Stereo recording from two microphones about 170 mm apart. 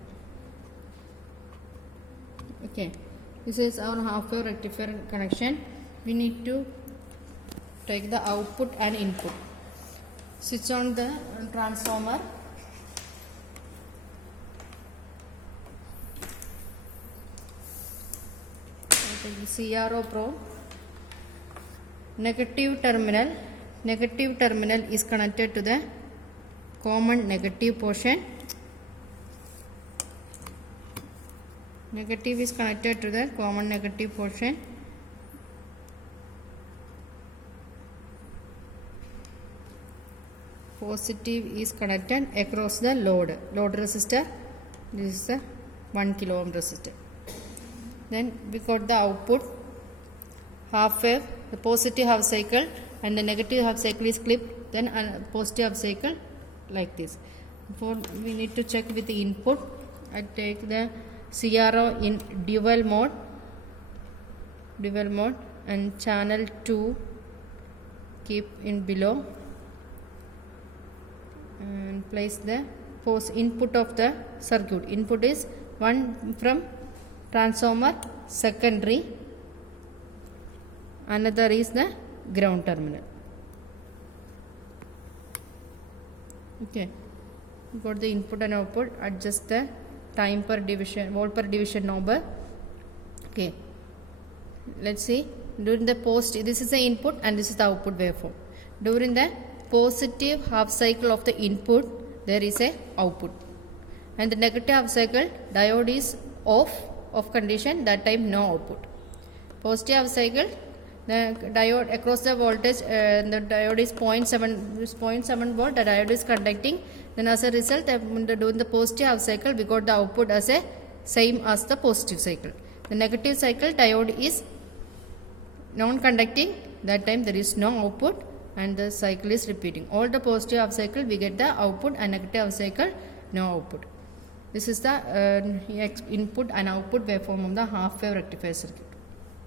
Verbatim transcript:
Okay, this is our half wave rectifier connection. We need to take the output and input. Switch on the transformer. Take the C R O probe. Negative terminal. Negative terminal is connected to the common negative portion. Negative is connected to the common negative portion. Positive is connected across the load. Load resistor. This is a one kilo ohm resistor. Then we got the output. Half wave. The positive half cycle and the negative half cycle is clipped. Then a positive half cycle like this. For we need to check with the input. I take the C R O in dual mode, dual mode, and channel two keep in below, and place the post input of the circuit. Input is one from transformer secondary, another is the ground terminal. Okay, got the input and output. Adjust the time per division, volt per division number. Okay, let's see. During the post, this is the input and this is the output waveform. During the positive half cycle of the input, there is a output, and the negative half cycle, diode is off of condition. That time no output. Positive half cycle, the diode across the voltage, uh, the diode is zero point seven volt. The diode is conducting. Then as a result, during the positive half cycle, we got the output as a same as the positive cycle. The negative cycle, diode is non-conducting. That time there is no output and the cycle is repeating. All the positive half cycle we get the output, and negative half cycle no output. This is the uh, input and output waveform of the half wave rectifier circuit.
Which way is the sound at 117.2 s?
60° right (ahead or behind).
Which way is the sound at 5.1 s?
45° right (ahead or behind).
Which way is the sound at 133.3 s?
75° right (ahead or behind).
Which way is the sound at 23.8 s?
45° right (ahead or behind).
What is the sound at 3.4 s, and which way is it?
A woman's voice, 25° right (ahead or behind).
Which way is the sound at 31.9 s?
40° right (ahead or behind).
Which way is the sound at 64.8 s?
90° right.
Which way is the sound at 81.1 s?
70° right (ahead or behind).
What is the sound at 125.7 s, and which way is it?
A woman's voice, 60° right (ahead or behind).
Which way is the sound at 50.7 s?
40° right (ahead or behind).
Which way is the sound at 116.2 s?
75° right (ahead or behind).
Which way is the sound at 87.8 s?
65° right (ahead or behind).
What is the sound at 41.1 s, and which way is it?
A woman's voice, 35° right (ahead or behind).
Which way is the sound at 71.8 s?
90° right.